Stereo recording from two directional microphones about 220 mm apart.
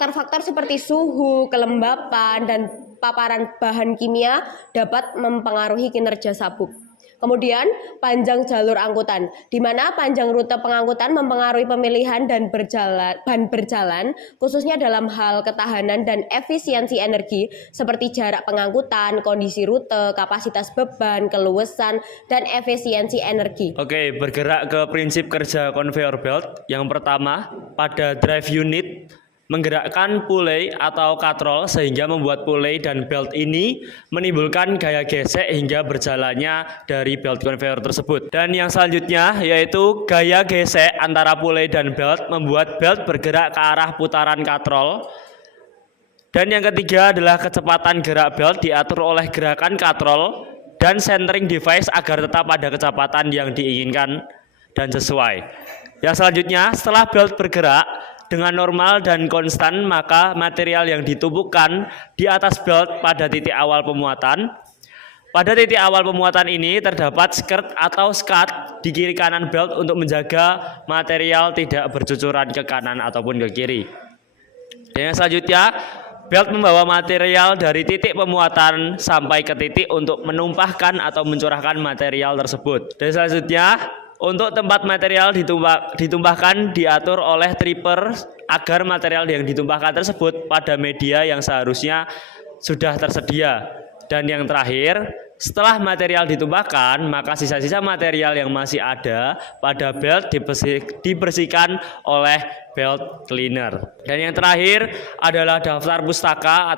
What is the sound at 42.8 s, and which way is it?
A man's voice, 50° left (ahead or behind).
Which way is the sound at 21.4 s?
40° left (ahead or behind).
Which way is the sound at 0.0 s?
40° left (ahead or behind).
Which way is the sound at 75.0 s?
50° left (ahead or behind).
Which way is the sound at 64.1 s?
50° left (ahead or behind).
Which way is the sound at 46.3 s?
45° left (ahead or behind).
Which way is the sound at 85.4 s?
55° left (ahead or behind).